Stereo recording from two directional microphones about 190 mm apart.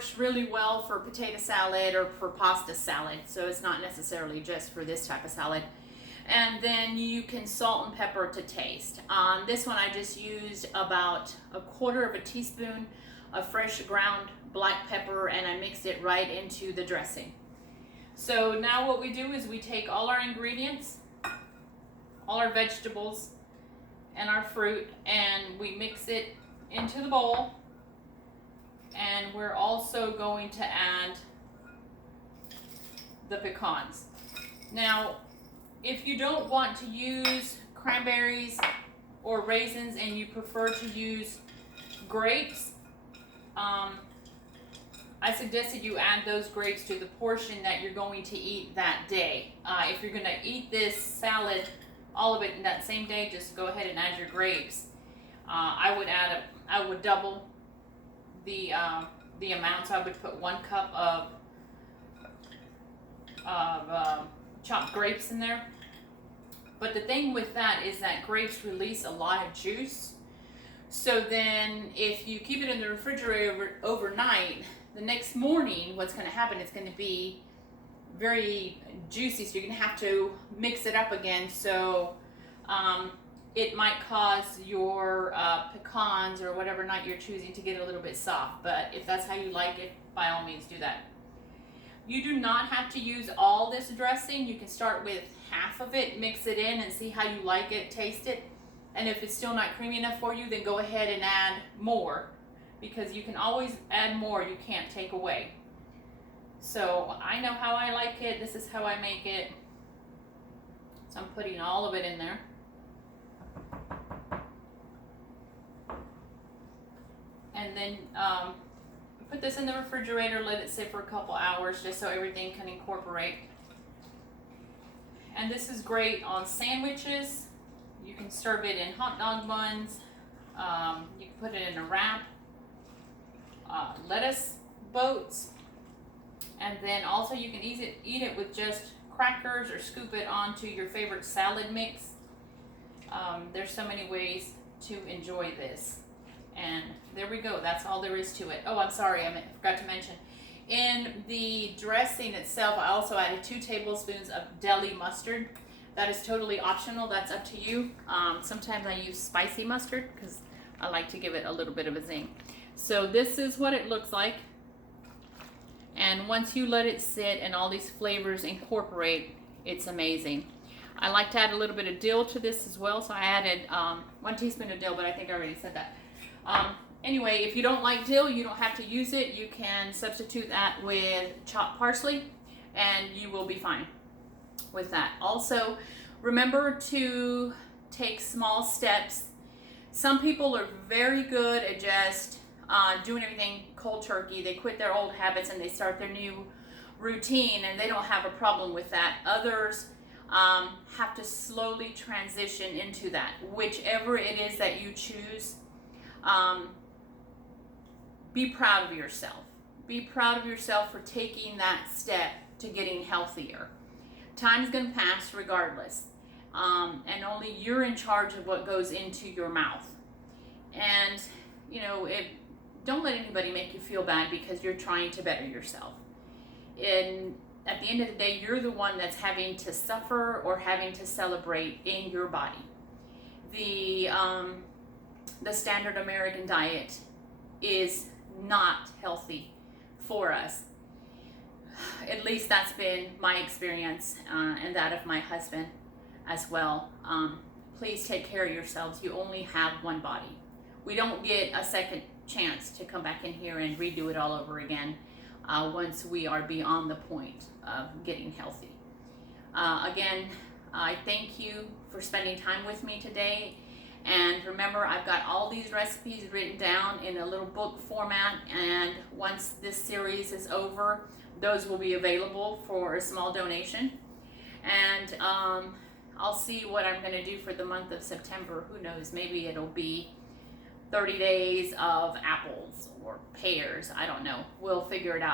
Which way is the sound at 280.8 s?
15° right (ahead or behind).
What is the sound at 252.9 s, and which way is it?
A woman's voice, 15° right (ahead or behind).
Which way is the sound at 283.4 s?
15° right (ahead or behind).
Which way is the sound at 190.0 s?
15° right (ahead or behind).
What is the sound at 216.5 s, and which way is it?
A woman's voice, 15° right (ahead or behind).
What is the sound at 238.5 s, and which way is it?
A woman's voice, 15° right (ahead or behind).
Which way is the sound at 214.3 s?
15° right (ahead or behind).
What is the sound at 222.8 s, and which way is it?
A woman's voice, 15° right (ahead or behind).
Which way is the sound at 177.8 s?
20° right (ahead or behind).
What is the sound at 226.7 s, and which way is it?
Speech, 15° right (ahead or behind).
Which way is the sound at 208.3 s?
15° right (ahead or behind).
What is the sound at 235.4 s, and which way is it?
A woman's voice, 15° right (ahead or behind).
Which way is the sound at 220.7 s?
15° right (ahead or behind).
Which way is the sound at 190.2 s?
15° right (ahead or behind).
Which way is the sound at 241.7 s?
15° right (ahead or behind).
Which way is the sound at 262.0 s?
15° right (ahead or behind).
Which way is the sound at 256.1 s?
15° right (ahead or behind).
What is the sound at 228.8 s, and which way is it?
A woman's voice, 15° right (ahead or behind).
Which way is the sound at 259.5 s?
15° right (ahead or behind).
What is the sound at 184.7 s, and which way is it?
A woman's voice, 15° right (ahead or behind).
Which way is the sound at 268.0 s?
15° right (ahead or behind).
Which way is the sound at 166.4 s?
10° right (ahead or behind).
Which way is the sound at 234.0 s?
15° right (ahead or behind).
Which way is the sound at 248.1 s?
15° right (ahead or behind).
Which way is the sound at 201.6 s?
15° right (ahead or behind).